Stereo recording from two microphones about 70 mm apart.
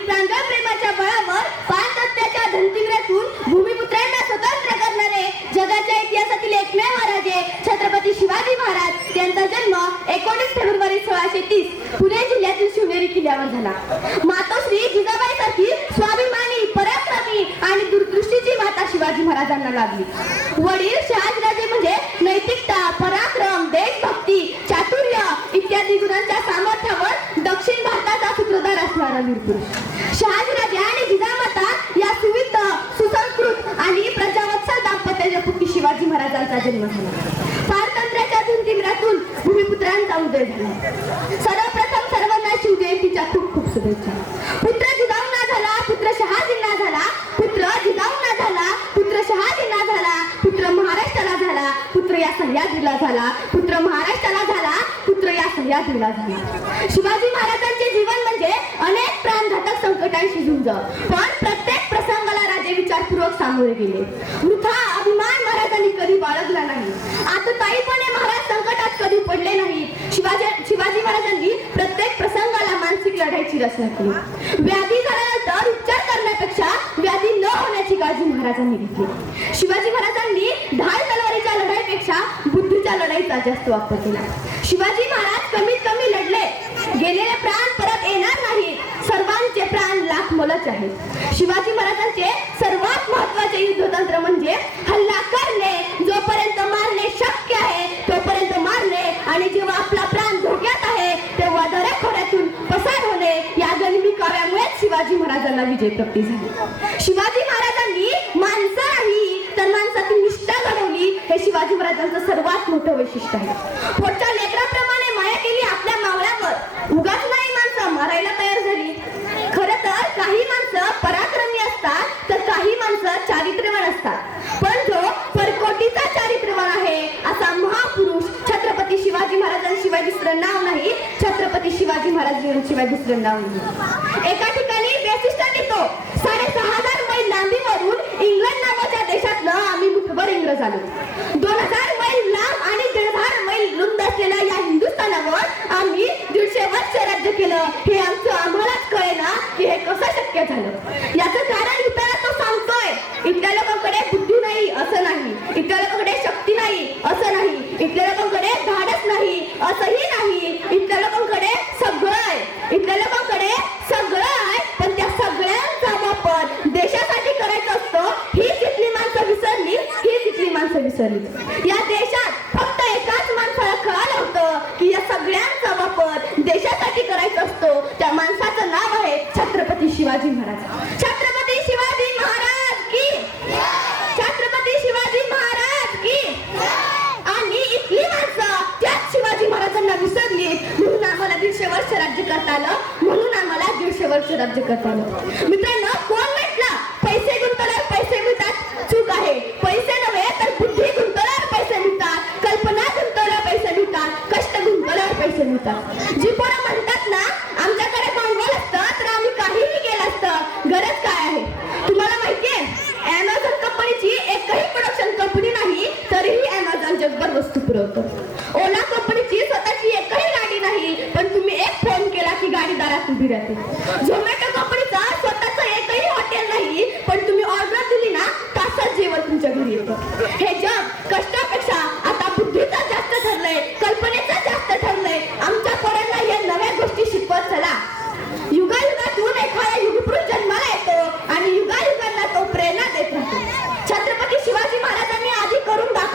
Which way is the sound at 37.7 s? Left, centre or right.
Centre.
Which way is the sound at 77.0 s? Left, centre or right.
Centre.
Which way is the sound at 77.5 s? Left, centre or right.
Right.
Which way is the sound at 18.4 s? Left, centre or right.
Centre.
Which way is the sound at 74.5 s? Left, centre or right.
Right.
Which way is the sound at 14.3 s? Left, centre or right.
Centre.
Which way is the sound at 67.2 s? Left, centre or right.
Centre.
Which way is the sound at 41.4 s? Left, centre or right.
Centre.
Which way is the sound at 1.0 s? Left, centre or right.
Centre.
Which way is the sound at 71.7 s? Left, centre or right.
Right.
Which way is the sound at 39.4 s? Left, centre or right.
Centre.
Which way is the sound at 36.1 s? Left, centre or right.
Centre.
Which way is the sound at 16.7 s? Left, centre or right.
Centre.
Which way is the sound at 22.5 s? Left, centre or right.
Centre.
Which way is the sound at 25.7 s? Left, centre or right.
Centre.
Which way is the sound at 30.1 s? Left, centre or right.
Centre.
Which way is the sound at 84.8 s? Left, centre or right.
Right.